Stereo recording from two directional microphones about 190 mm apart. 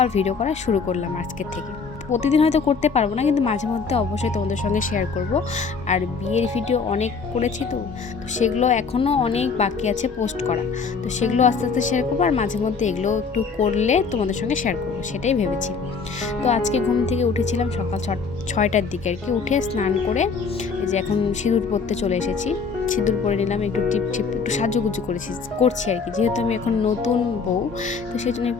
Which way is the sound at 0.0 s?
35° left (ahead or behind).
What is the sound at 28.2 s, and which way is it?
Speech, 35° left (ahead or behind).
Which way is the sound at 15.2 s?
35° left (ahead or behind).